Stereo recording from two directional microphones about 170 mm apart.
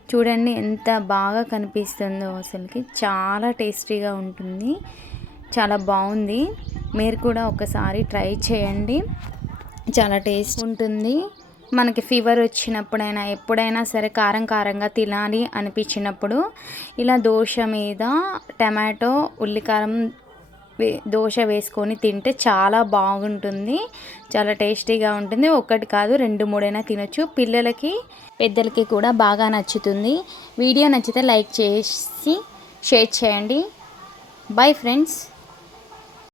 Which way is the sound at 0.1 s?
10° left (ahead or behind).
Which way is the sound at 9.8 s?
40° left (ahead or behind).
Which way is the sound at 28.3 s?
30° left (ahead or behind).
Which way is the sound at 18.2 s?
10° left (ahead or behind).